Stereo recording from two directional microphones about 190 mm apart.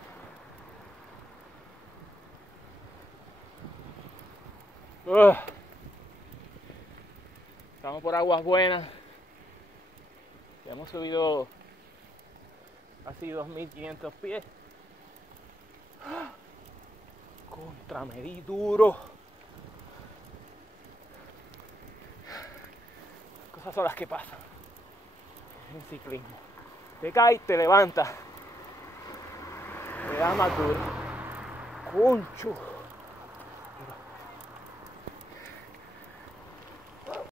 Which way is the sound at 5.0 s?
10° left (ahead or behind).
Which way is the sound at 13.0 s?
15° right (ahead or behind).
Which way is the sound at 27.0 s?
15° left (ahead or behind).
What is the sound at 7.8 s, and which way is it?
Speech, 20° left (ahead or behind).